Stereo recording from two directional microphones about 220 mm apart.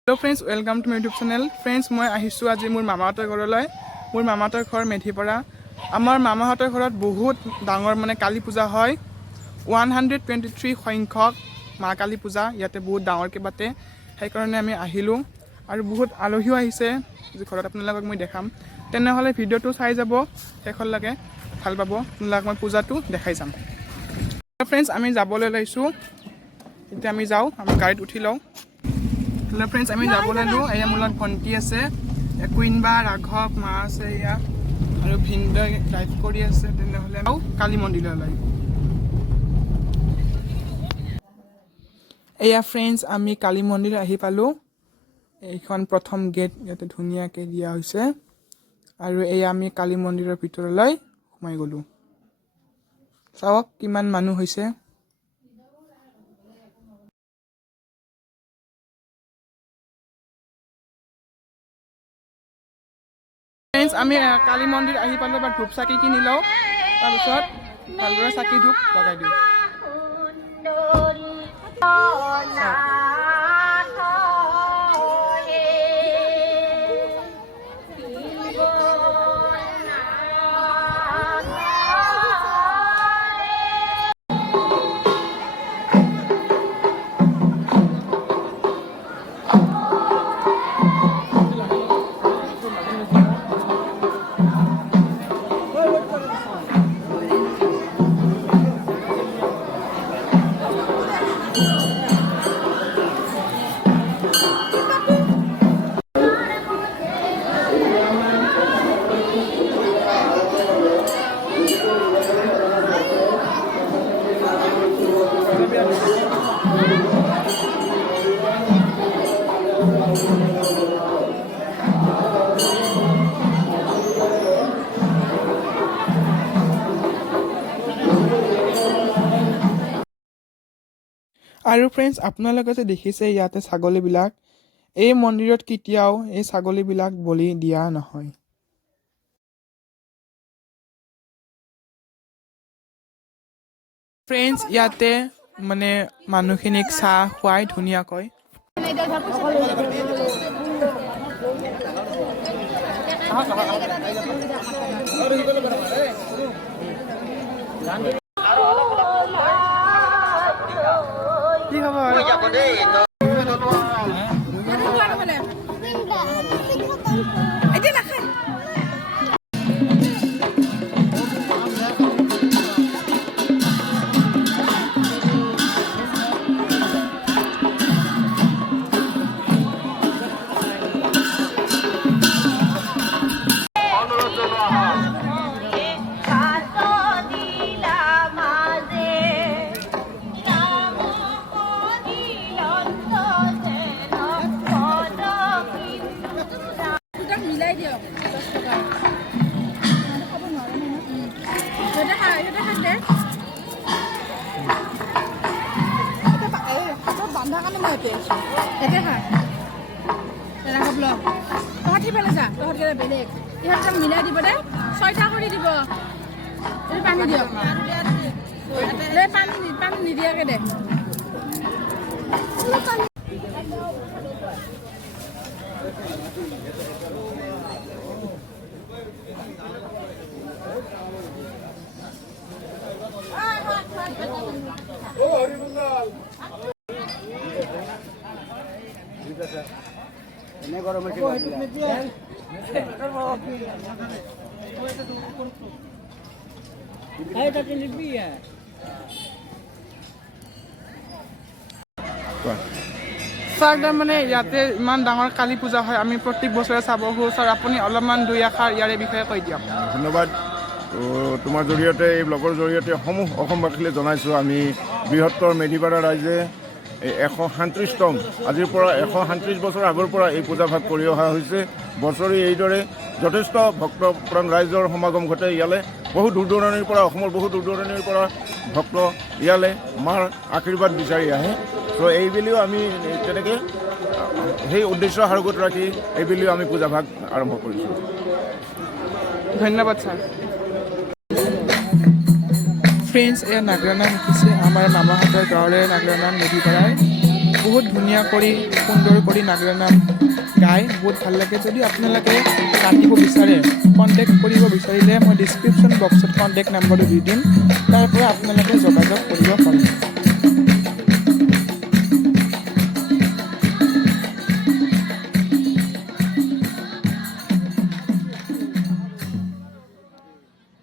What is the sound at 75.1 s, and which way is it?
Music, 35° left (ahead or behind).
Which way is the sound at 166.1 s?
30° left (ahead or behind).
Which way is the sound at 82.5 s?
15° right (ahead or behind).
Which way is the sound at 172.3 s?
Centre (ahead or behind).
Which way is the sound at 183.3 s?
5° right (ahead or behind).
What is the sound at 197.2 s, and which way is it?
Chatter, 50° left (ahead or behind).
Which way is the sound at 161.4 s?
10° right (ahead or behind).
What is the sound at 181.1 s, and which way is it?
Music, 5° right (ahead or behind).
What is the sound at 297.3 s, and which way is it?
Music, 50° right (ahead or behind).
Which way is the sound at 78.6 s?
50° left (ahead or behind).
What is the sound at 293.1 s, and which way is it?
Speech, 40° left (ahead or behind).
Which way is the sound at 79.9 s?
40° left (ahead or behind).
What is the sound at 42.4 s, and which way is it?
Speech, 30° left (ahead or behind).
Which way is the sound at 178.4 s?
30° right (ahead or behind).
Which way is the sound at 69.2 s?
55° right (ahead or behind).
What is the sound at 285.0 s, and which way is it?
Speech, centre (ahead or behind).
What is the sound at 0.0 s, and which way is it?
Speech, centre (ahead or behind).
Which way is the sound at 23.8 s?
50° left (ahead or behind).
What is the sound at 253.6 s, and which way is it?
Speech, 5° right (ahead or behind).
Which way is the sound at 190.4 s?
25° right (ahead or behind).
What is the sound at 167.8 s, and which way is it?
Music, 40° left (ahead or behind).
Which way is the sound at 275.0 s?
5° right (ahead or behind).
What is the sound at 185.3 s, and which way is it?
Music, centre (ahead or behind).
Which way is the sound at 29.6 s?
5° right (ahead or behind).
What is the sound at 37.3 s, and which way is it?
Speech, centre (ahead or behind).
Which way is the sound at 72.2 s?
25° right (ahead or behind).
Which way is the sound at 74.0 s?
15° left (ahead or behind).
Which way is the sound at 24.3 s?
Centre (ahead or behind).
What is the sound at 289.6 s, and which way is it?
Speech, 5° right (ahead or behind).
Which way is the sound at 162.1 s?
55° right (ahead or behind).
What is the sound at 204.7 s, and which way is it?
Music, 10° left (ahead or behind).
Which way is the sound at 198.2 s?
50° left (ahead or behind).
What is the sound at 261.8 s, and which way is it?
Speech, 5° right (ahead or behind).